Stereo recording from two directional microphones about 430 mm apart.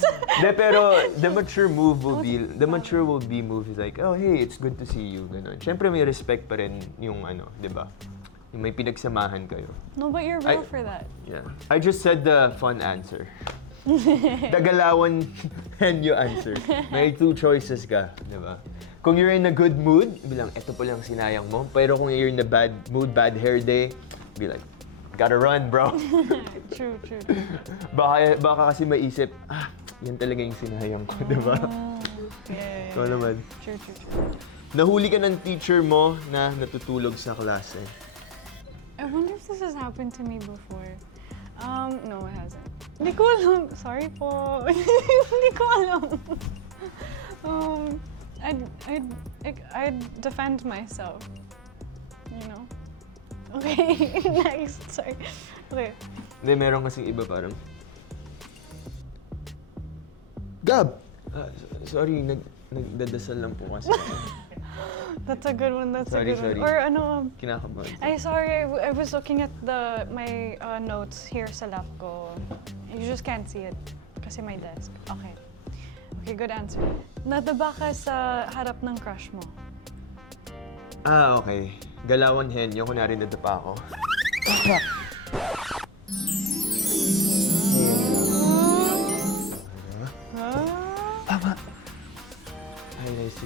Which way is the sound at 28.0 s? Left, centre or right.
Left.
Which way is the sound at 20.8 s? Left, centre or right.
Left.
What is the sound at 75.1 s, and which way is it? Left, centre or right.
Speech, centre.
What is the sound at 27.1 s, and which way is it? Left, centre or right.
Speech, right.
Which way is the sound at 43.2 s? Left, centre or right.
Right.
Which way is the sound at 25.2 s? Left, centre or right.
Left.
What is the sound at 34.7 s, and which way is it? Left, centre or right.
Speech, left.